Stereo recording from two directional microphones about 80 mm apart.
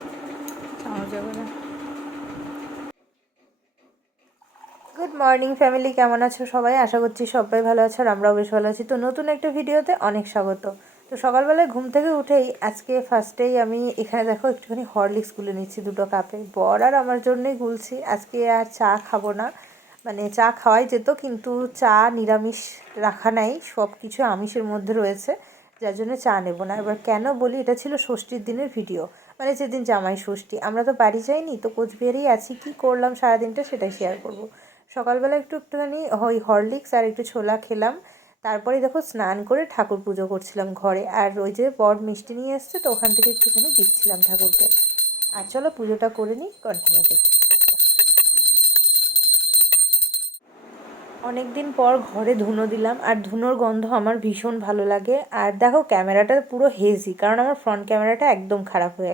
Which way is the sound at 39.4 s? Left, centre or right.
Right.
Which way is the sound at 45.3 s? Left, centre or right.
Right.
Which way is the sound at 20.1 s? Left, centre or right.
Right.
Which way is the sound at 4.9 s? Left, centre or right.
Right.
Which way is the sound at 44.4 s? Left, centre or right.
Right.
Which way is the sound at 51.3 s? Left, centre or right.
Right.